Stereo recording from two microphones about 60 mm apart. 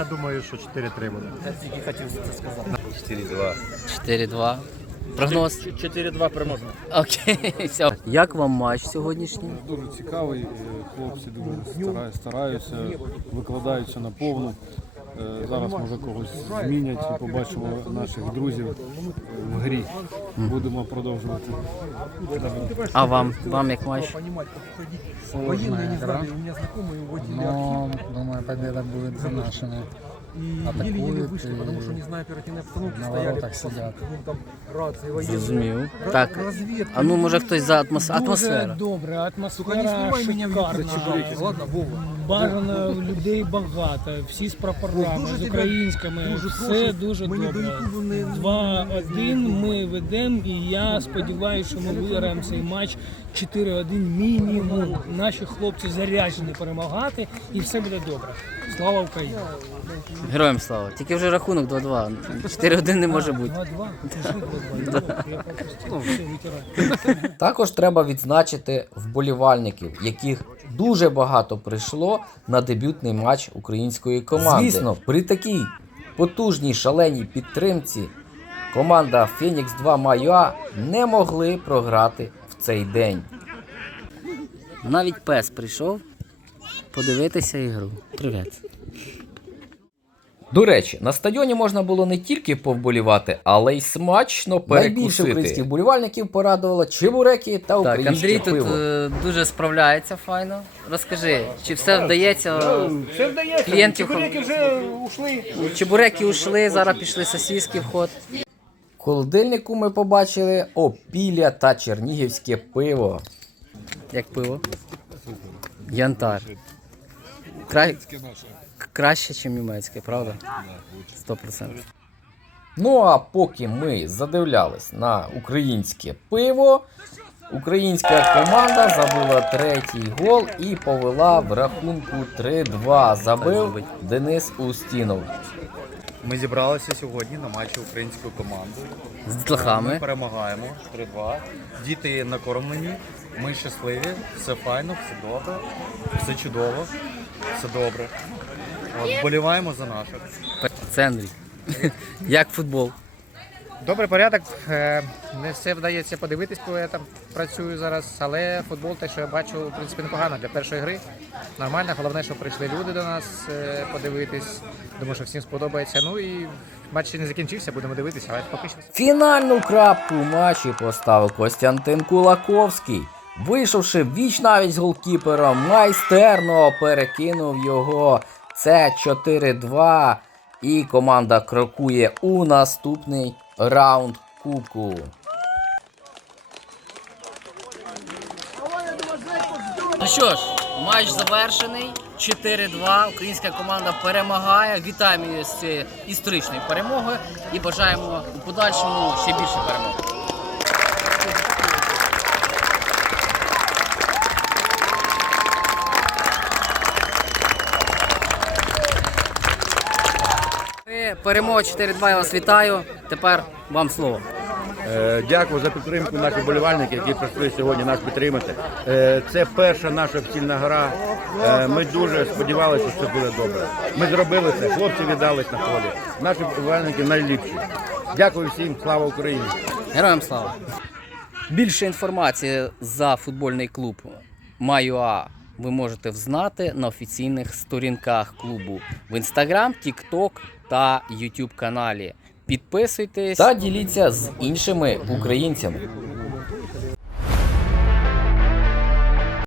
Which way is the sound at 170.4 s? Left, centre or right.
Left.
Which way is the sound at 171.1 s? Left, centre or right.
Left.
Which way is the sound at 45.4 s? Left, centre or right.
Right.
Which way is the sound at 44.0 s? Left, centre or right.
Right.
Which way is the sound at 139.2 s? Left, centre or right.
Left.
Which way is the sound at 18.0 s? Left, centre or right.
Right.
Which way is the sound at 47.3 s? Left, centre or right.
Right.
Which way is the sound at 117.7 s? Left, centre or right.
Right.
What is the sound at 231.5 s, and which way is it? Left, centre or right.
Speech, right.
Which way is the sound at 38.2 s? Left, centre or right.
Right.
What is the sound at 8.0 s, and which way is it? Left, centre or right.
Speech, right.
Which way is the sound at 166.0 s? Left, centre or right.
Right.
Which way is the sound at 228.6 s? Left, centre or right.
Right.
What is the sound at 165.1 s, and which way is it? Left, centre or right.
Speech, right.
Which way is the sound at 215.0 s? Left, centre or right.
Right.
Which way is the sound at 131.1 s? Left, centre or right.
Left.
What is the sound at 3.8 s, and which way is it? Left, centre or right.
A man's voice, centre.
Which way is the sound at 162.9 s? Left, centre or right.
Right.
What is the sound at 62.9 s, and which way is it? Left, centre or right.
A man's voice, right.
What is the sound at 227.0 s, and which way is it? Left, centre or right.
Speech, right.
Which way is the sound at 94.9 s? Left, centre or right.
Left.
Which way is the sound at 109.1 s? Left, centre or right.
Left.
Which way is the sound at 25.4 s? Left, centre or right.
Right.